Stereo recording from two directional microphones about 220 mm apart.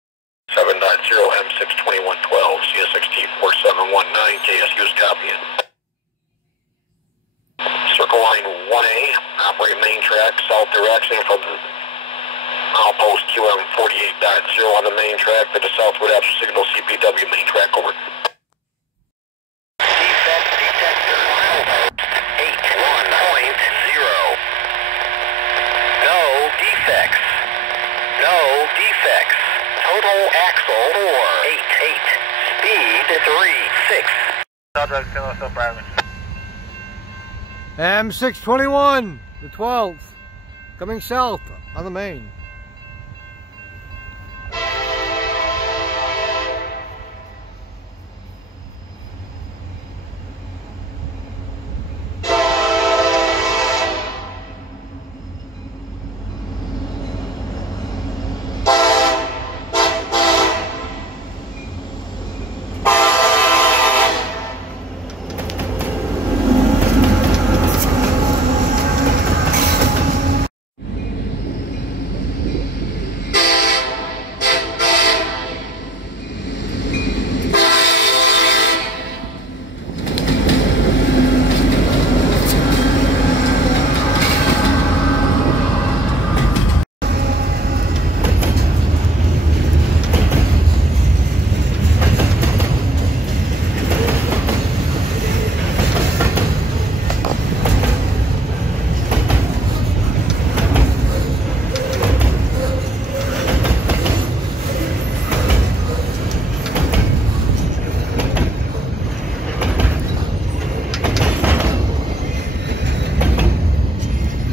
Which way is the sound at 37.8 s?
15° left (ahead or behind).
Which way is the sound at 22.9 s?
35° right (ahead or behind).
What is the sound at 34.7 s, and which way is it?
Speech, 10° left (ahead or behind).